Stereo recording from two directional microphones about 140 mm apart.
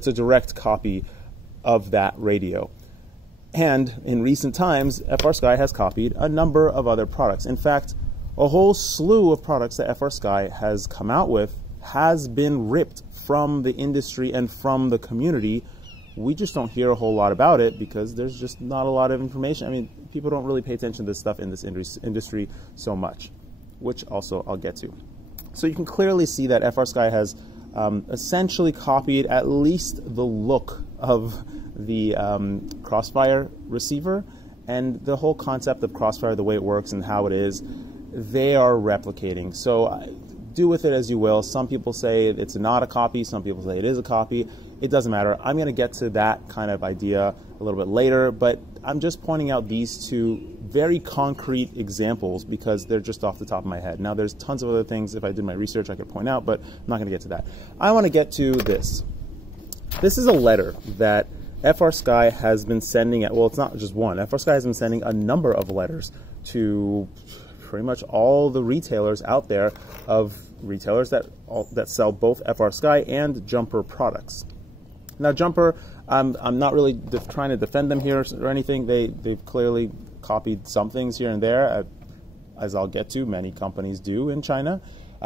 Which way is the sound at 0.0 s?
20° right (ahead or behind).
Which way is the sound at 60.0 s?
20° right (ahead or behind).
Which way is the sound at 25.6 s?
15° right (ahead or behind).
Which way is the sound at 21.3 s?
20° right (ahead or behind).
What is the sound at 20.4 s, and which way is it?
Speech, 15° right (ahead or behind).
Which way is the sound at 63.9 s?
20° right (ahead or behind).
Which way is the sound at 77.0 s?
15° right (ahead or behind).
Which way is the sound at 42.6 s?
25° right (ahead or behind).